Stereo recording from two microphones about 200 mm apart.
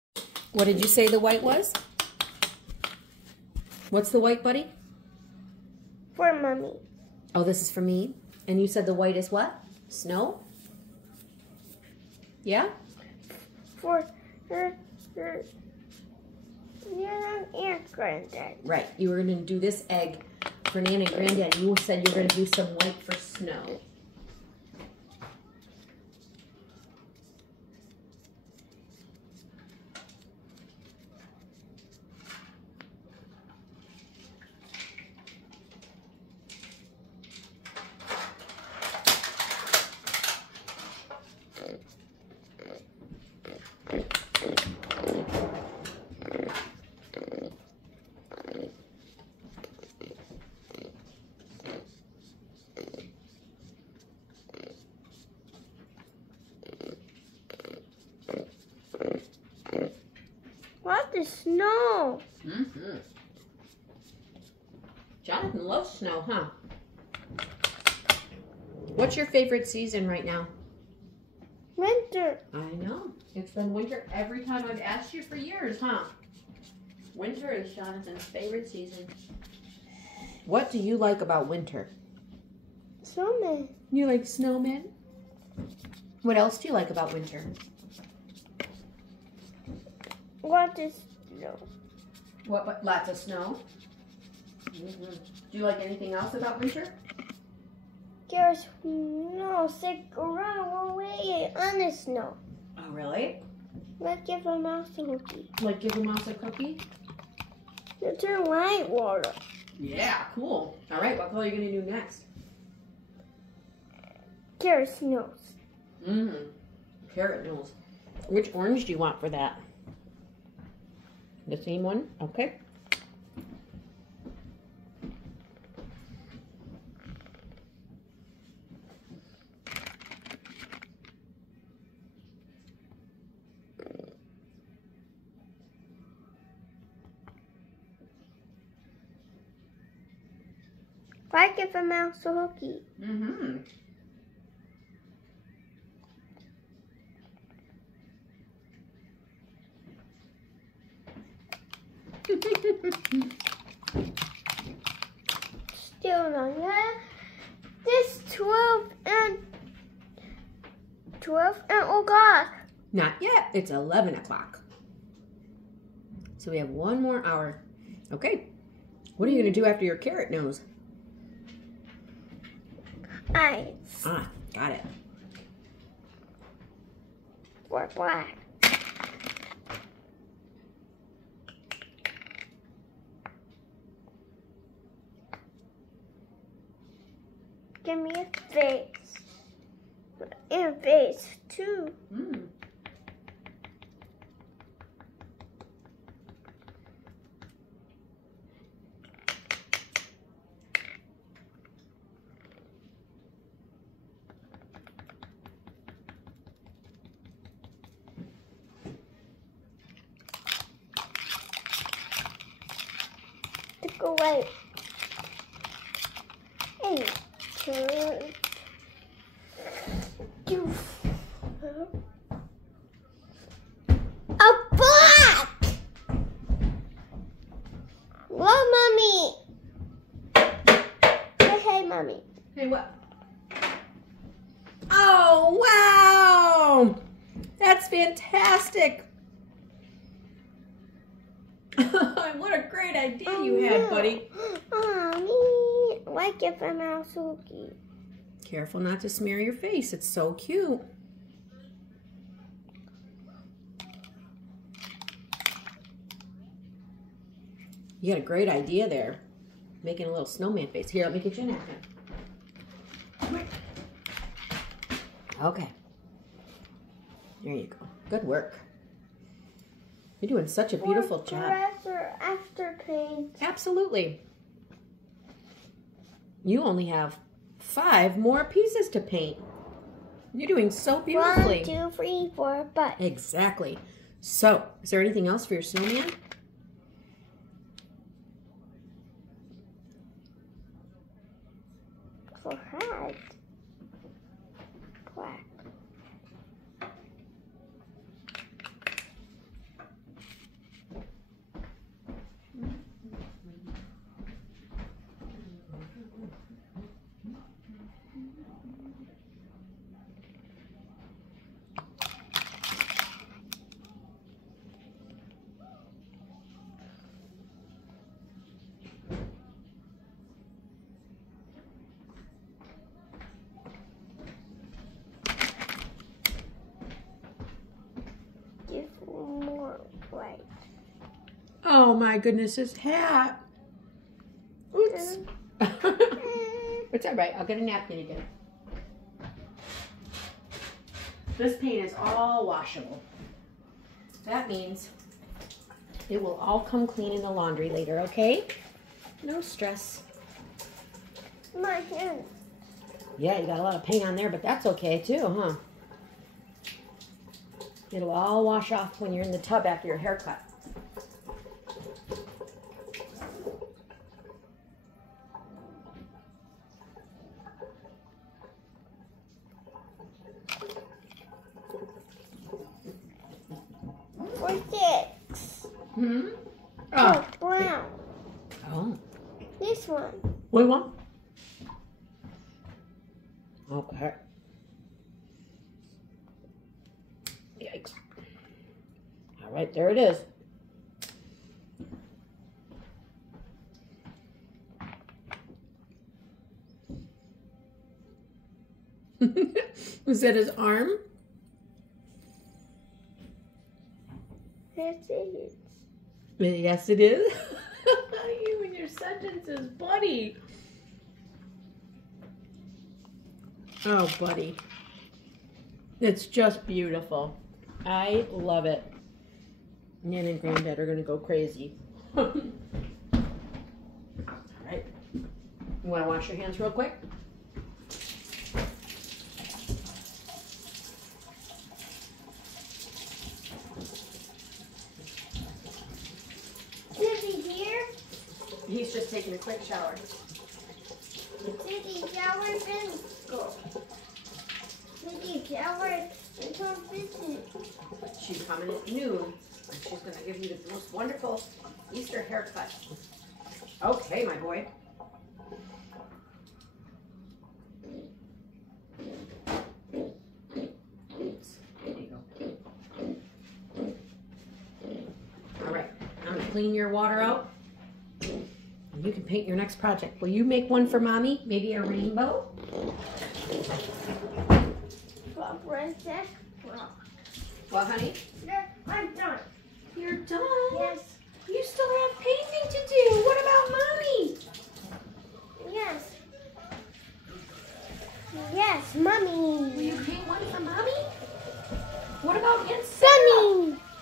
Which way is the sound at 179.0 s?
5° left (ahead or behind).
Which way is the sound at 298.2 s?
Centre (ahead or behind).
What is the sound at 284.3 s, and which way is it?
Speech, 65° right (ahead or behind).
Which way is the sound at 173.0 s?
5° right (ahead or behind).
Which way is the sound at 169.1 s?
90° right.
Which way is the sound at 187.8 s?
Centre (ahead or behind).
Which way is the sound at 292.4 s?
Centre (ahead or behind).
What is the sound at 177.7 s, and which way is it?
Speech, 5° left (ahead or behind).